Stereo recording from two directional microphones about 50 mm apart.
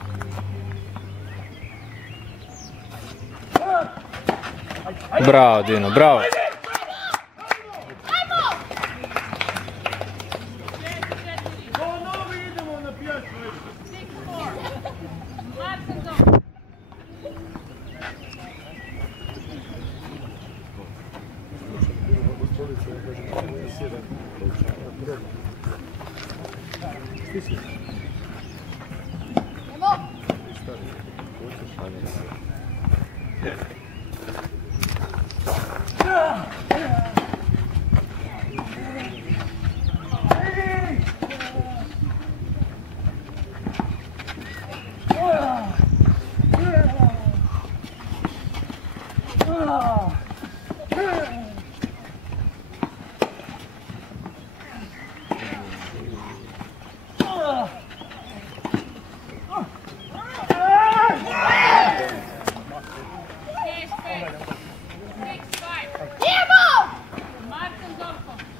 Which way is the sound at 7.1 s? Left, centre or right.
Left.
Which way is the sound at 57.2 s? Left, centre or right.
Centre.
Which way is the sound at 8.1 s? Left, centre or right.
Centre.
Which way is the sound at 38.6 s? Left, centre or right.
Centre.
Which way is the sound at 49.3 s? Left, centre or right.
Centre.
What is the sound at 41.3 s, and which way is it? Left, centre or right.
Bird, centre.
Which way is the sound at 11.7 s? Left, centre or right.
Centre.